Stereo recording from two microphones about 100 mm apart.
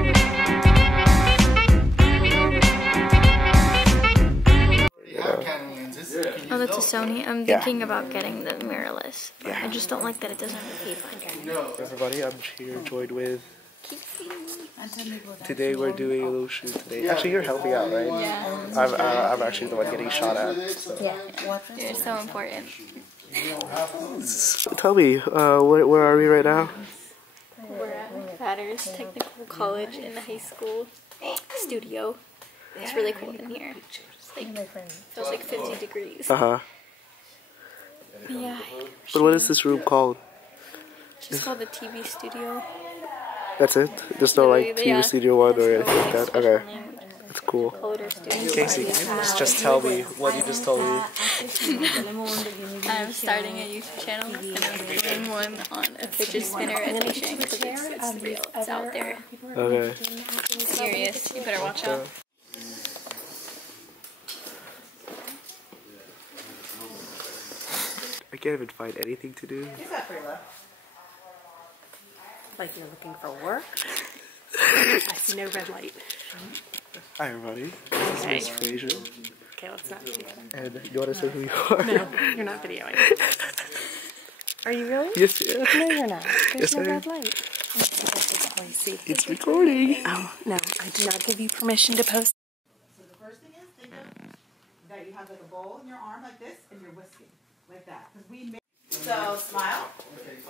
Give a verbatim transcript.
Oh, that's a Sony. I'm thinking yeah. about getting the mirrorless. Yeah. I just don't like that it doesn't have a viewfinder. No. Everybody, I'm here joined with. Today we're doing a little shoot today. Actually, you're helping out, right? Yeah. I'm, uh, I'm actually the one getting shot at. So. Yeah. You're so important. So, tell me, uh, where, where are we right now? We're at Fatters Technical College in the high school studio. It's really cool in here. It's like, feels like fifty degrees. Uh-huh. Yeah. But what is this room called? It's just called the T V studio. That's it? There's no like T V yeah. studio one or anything like that? Okay. That's cool. Casey, just tell me what you just told me. I'm starting a YouTube channel and I'm doing one on a fidget spinner and fishing because it's, it's real. It's out there. Okay. It's serious. You better watch out. I can't even find anything to do. Is that pretty low? Like you're looking for work? I see no red light. Hi everybody, this okay. is Miss Fraser. Okay, let's not video. And you want to say who you are? No, you're not videoing. Are you really? Yes, yeah. No, you're not. There's yes, no red light. Oh, I see. It's recording. Oh, no, I do not give you permission to post. So the first thing is, think of that you have like a bowl in your arm like this, and you're whisking like that. Because we make So smile.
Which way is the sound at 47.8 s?
Centre (ahead or behind).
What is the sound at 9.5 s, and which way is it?
Speech, centre (ahead or behind).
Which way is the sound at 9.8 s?
15° left (ahead or behind).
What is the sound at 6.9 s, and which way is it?
A woman's voice, 10° left (ahead or behind).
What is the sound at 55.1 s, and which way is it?
Speech, 15° left (ahead or behind).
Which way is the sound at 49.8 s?
25° left (ahead or behind).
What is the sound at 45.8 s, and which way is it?
Speech, 15° left (ahead or behind).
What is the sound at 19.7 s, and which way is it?
A woman's voice, 15° left (ahead or behind).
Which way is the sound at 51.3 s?
5° right (ahead or behind).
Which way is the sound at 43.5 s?
20° left (ahead or behind).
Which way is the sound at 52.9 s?
5° left (ahead or behind).